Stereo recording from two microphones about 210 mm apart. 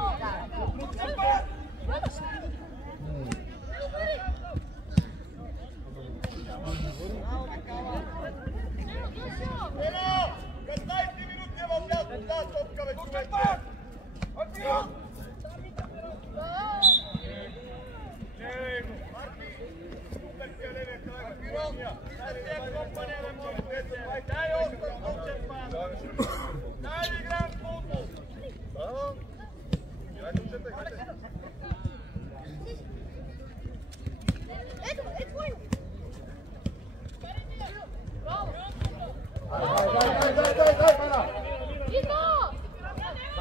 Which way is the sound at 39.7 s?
25° left (ahead or behind).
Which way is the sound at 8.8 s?
10° left (ahead or behind).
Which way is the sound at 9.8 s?
25° left (ahead or behind).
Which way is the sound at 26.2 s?
15° left (ahead or behind).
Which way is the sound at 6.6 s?
25° right (ahead or behind).